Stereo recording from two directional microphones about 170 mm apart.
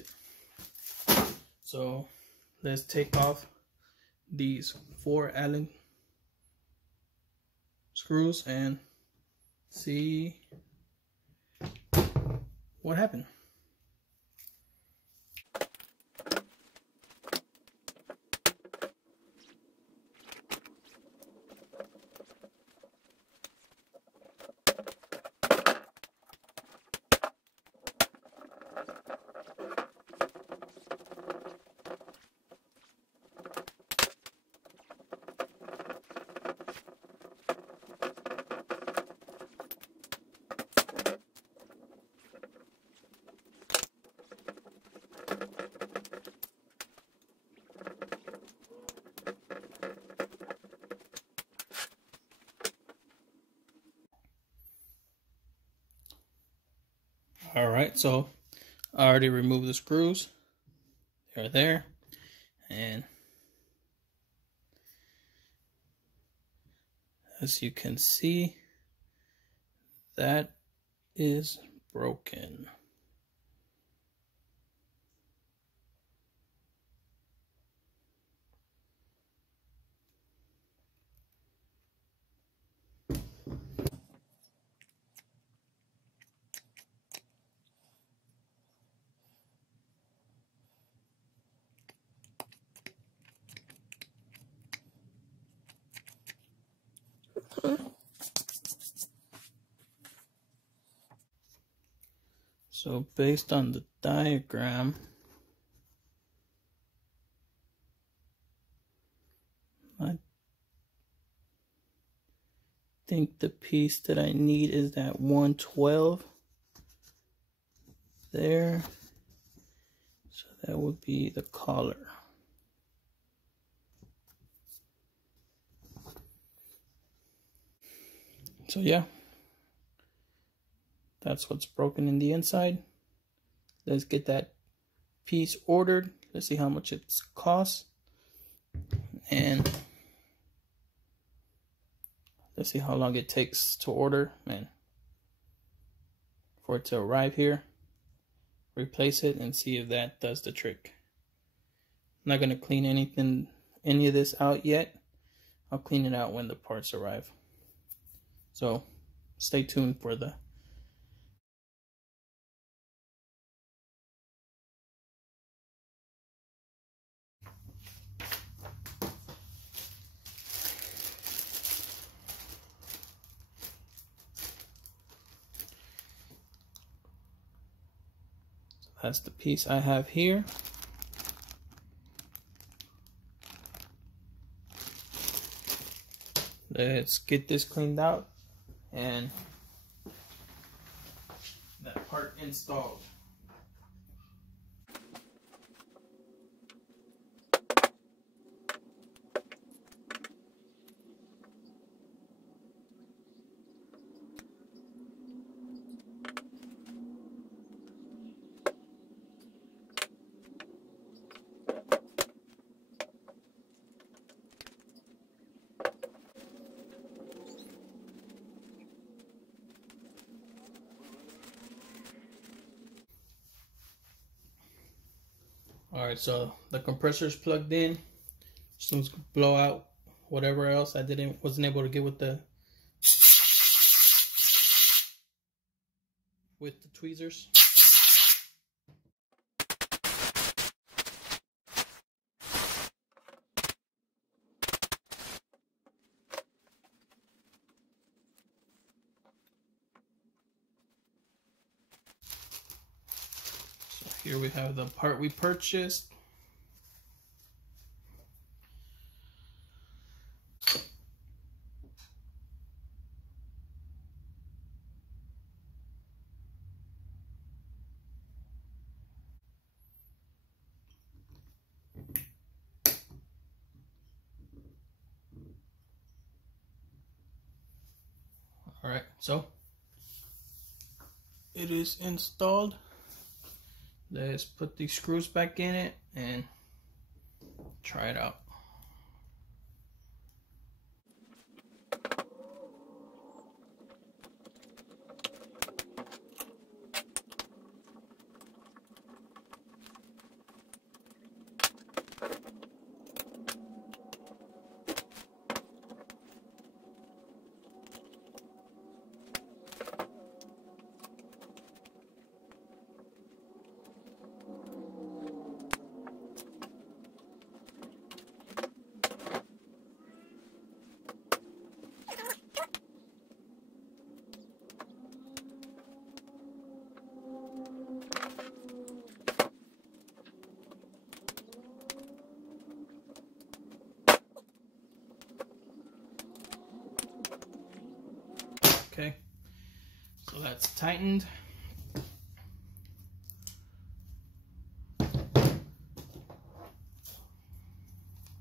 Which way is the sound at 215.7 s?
5° left (ahead or behind).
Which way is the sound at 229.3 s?
65° right (ahead or behind).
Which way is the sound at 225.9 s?
65° right (ahead or behind).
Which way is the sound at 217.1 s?
10° left (ahead or behind).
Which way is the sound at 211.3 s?
5° left (ahead or behind).